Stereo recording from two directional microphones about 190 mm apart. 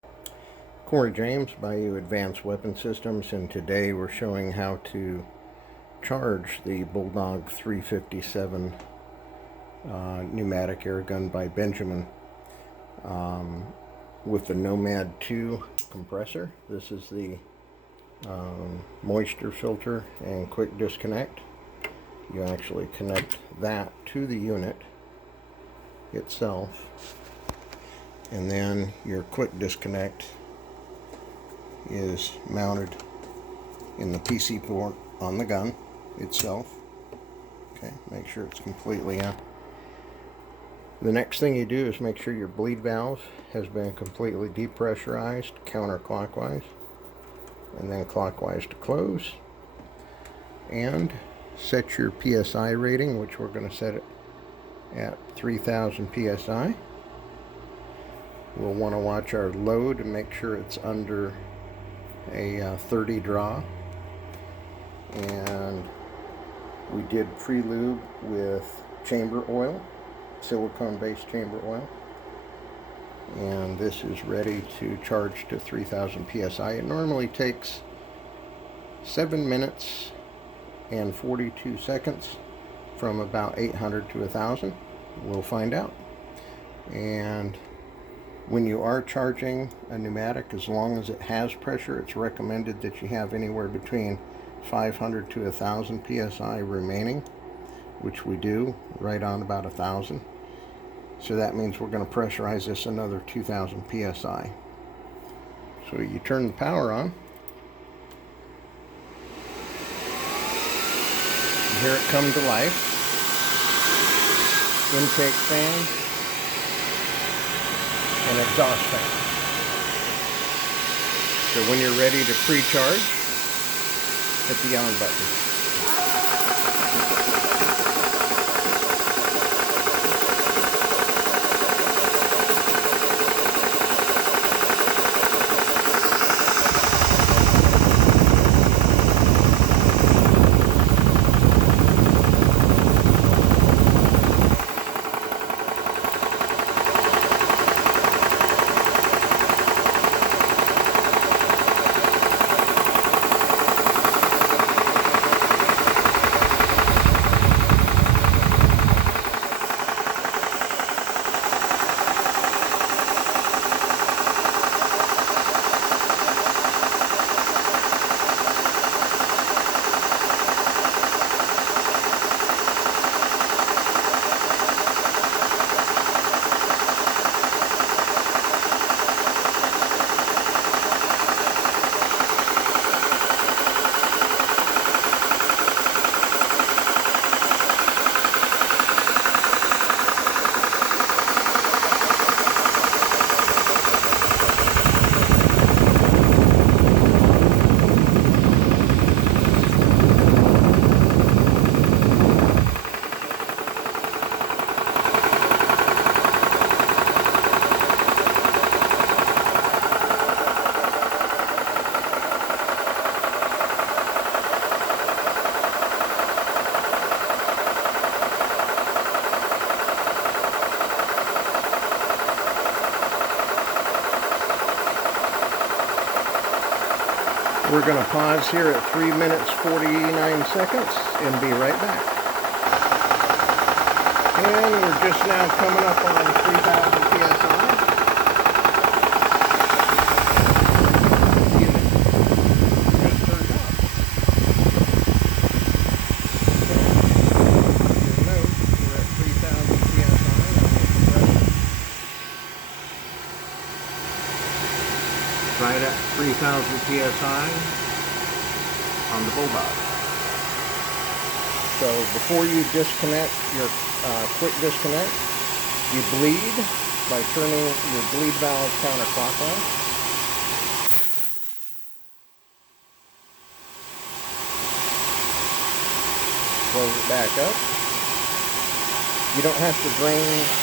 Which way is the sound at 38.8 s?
Centre (ahead or behind).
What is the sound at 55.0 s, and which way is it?
Speech, 5° right (ahead or behind).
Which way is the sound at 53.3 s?
5° right (ahead or behind).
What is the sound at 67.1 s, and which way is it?
Speech, 10° left (ahead or behind).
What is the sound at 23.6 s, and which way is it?
Speech, 10° left (ahead or behind).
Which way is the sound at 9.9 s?
10° left (ahead or behind).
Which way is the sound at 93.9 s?
5° left (ahead or behind).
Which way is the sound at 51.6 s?
20° right (ahead or behind).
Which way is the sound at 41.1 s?
Centre (ahead or behind).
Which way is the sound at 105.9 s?
Centre (ahead or behind).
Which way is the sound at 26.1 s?
15° left (ahead or behind).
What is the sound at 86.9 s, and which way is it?
Speech, 5° left (ahead or behind).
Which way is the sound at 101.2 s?
5° left (ahead or behind).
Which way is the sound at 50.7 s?
Centre (ahead or behind).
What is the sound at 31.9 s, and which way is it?
Speech, 15° left (ahead or behind).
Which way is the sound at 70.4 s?
15° left (ahead or behind).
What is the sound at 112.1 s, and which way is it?
Speech, 5° left (ahead or behind).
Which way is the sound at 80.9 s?
5° left (ahead or behind).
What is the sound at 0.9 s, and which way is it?
Speech, 10° left (ahead or behind).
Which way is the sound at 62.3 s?
Centre (ahead or behind).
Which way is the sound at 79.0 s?
5° left (ahead or behind).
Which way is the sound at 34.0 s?
15° left (ahead or behind).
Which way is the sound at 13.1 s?
10° left (ahead or behind).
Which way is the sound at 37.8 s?
15° left (ahead or behind).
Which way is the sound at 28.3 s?
20° left (ahead or behind).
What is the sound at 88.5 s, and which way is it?
Speech, 5° left (ahead or behind).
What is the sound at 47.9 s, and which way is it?
Speech, 5° left (ahead or behind).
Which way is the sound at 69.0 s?
15° left (ahead or behind).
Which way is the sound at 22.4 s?
5° left (ahead or behind).